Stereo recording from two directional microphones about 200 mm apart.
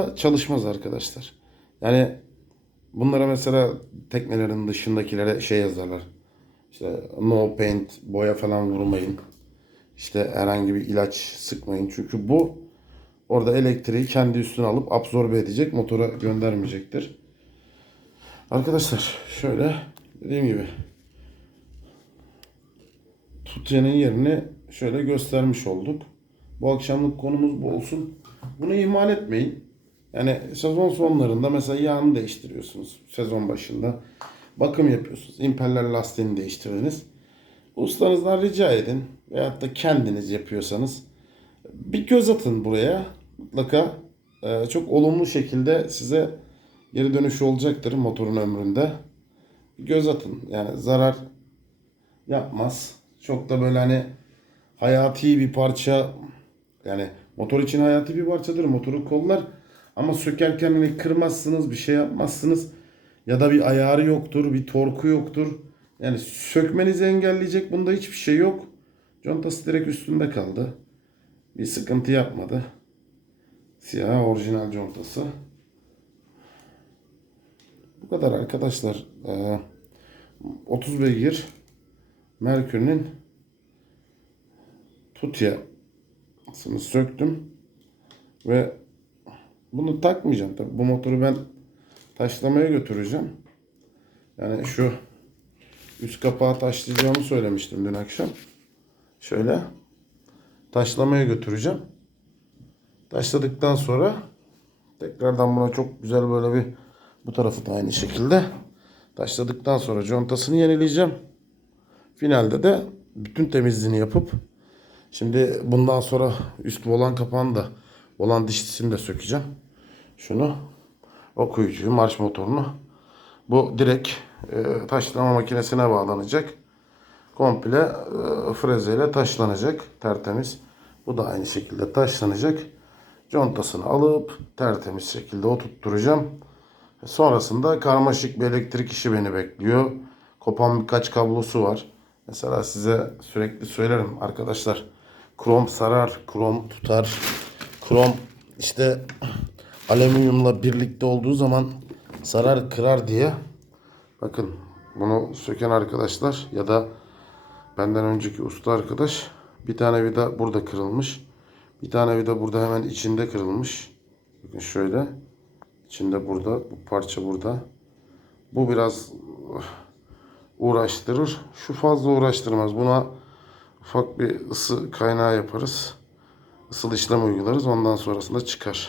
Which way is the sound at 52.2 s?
50° right (ahead or behind).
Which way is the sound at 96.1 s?
35° right (ahead or behind).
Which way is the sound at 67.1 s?
50° right (ahead or behind).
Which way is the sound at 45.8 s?
35° right (ahead or behind).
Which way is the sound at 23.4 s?
40° right (ahead or behind).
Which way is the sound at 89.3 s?
40° right (ahead or behind).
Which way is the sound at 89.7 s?
35° right (ahead or behind).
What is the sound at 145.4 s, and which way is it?
A man's voice, 15° right (ahead or behind).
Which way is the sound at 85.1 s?
45° right (ahead or behind).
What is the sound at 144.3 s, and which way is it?
A man's voice, 30° right (ahead or behind).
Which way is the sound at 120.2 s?
30° right (ahead or behind).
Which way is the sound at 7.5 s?
20° right (ahead or behind).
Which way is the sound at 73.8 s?
45° right (ahead or behind).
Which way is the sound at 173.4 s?
Centre (ahead or behind).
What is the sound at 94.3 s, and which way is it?
Speech, 55° right (ahead or behind).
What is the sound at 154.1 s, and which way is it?
Speech, 5° right (ahead or behind).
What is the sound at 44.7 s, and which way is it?
A man's voice, 25° right (ahead or behind).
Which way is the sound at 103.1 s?
5° left (ahead or behind).